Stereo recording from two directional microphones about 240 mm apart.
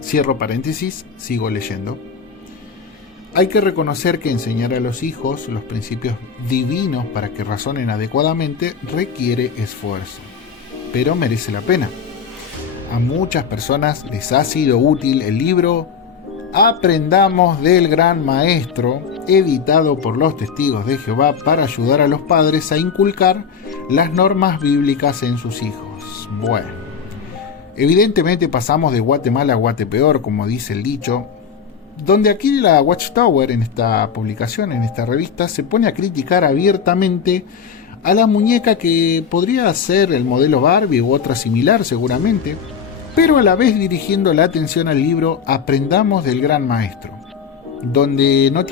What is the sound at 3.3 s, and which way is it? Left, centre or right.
Speech, left.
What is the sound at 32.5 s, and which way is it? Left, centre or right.
Speech, left.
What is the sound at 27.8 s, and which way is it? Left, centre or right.
Speech, left.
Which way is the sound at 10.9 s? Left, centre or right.
Left.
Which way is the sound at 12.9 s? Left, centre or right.
Left.